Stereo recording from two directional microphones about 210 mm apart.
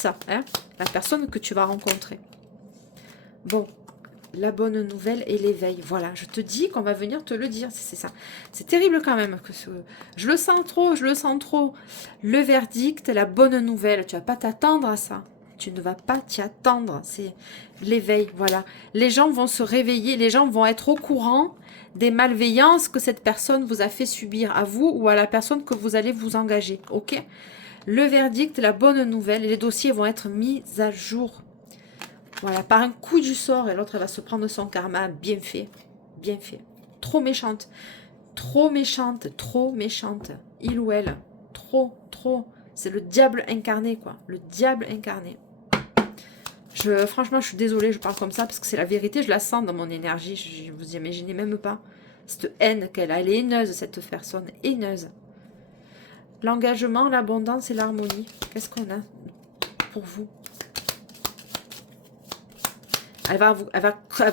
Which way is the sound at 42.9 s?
55° left (ahead or behind).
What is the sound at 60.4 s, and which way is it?
Scissors, 20° left (ahead or behind).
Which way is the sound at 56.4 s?
55° left (ahead or behind).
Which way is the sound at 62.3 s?
25° left (ahead or behind).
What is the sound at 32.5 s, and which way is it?
A woman's voice, 55° left (ahead or behind).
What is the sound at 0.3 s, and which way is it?
Speech, 55° left (ahead or behind).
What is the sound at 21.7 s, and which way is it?
A woman's voice, 55° left (ahead or behind).